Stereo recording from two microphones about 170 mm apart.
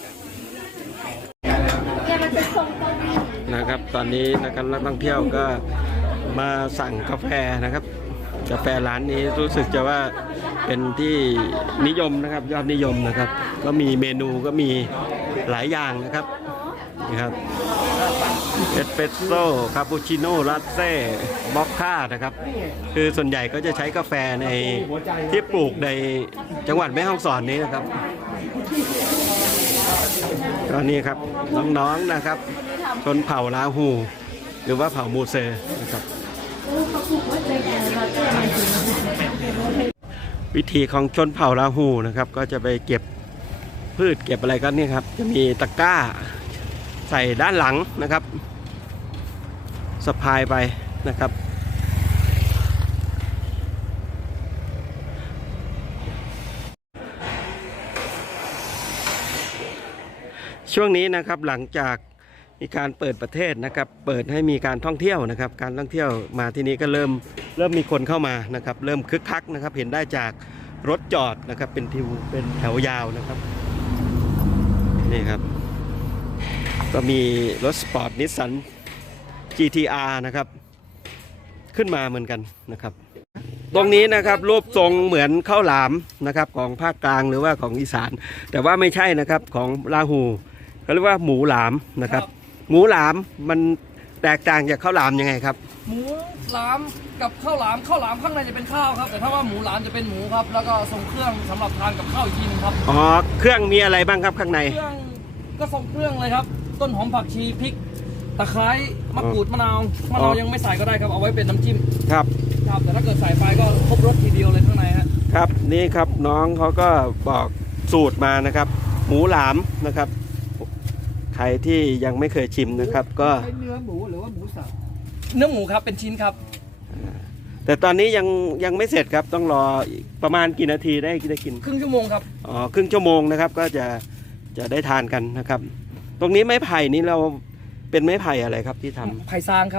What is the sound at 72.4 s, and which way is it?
Speech, centre (ahead or behind).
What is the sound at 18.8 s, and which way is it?
A man's voice, centre (ahead or behind).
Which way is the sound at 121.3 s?
Centre (ahead or behind).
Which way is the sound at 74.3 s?
25° right (ahead or behind).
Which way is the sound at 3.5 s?
5° right (ahead or behind).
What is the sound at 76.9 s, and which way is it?
Speech, centre (ahead or behind).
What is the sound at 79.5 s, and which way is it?
Speech, centre (ahead or behind).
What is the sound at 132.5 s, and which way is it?
Speech, centre (ahead or behind).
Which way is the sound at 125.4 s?
80° right.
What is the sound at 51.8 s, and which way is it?
Vehicle, 90° right.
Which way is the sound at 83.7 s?
Centre (ahead or behind).